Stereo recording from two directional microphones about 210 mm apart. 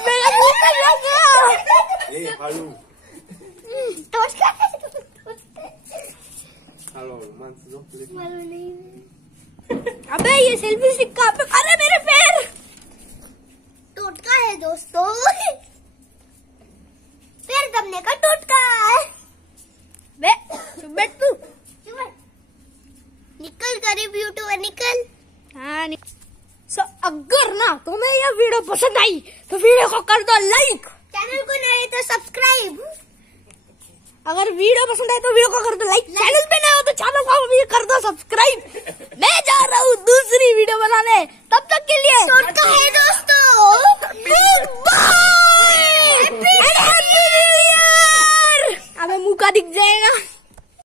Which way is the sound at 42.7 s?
45° right (ahead or behind).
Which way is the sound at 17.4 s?
5° right (ahead or behind).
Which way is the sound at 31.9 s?
Centre (ahead or behind).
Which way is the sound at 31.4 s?
30° left (ahead or behind).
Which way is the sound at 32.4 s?
15° right (ahead or behind).